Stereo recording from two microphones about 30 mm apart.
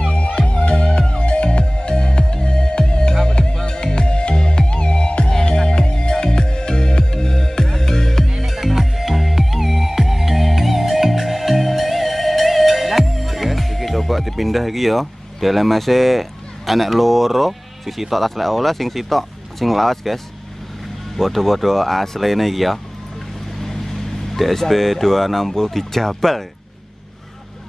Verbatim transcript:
Dipindah iki ya. D L M S e enek loro, sing sitok tas lek oleh, sing sitok sing lawas, guys. Bodo-bodo asline iki ya. D S B dua enam nol dijabal.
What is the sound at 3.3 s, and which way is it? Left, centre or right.
Music, left.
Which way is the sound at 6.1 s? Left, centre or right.
Centre.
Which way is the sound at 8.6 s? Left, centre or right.
Centre.